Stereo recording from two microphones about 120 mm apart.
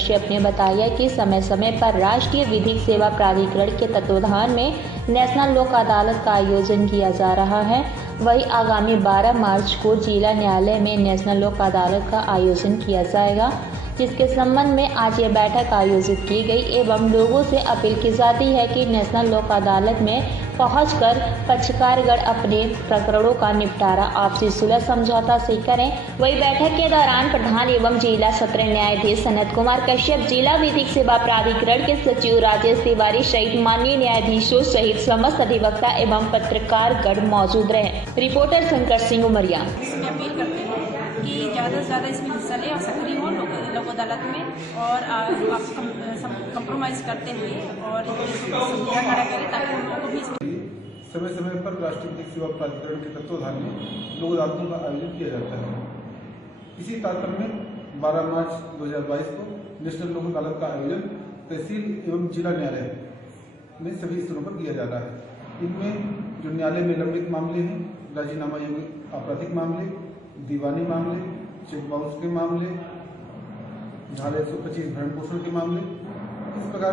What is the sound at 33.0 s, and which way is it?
A woman's voice, 30° right (ahead or behind).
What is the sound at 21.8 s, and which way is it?
A woman's voice, 30° right (ahead or behind).